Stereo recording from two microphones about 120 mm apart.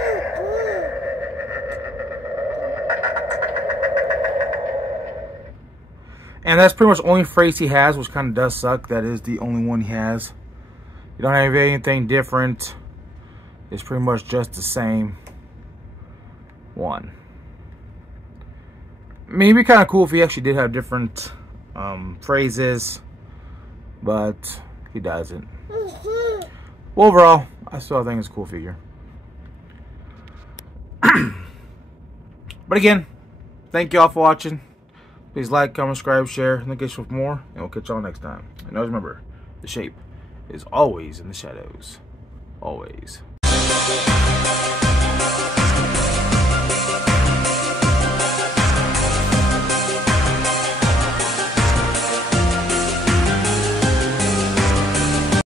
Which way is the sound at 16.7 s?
30° right (ahead or behind).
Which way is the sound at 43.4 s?
Centre (ahead or behind).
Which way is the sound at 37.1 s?
Centre (ahead or behind).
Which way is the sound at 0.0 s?
Centre (ahead or behind).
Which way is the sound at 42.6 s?
Centre (ahead or behind).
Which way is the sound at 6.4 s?
20° right (ahead or behind).